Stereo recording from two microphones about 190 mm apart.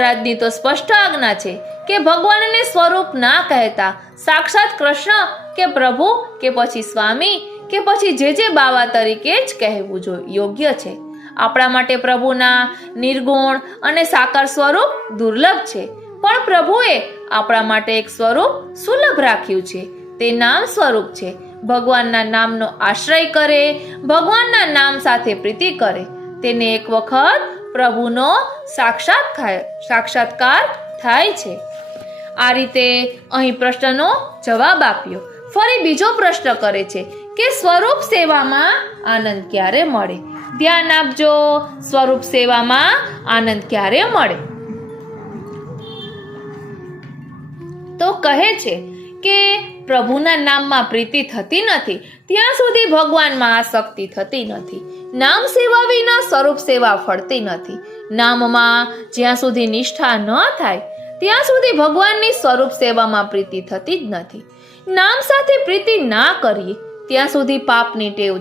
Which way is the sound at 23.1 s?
Centre (ahead or behind).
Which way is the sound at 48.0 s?
5° left (ahead or behind).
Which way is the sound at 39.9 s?
10° right (ahead or behind).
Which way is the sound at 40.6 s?
5° left (ahead or behind).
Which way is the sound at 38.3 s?
15° right (ahead or behind).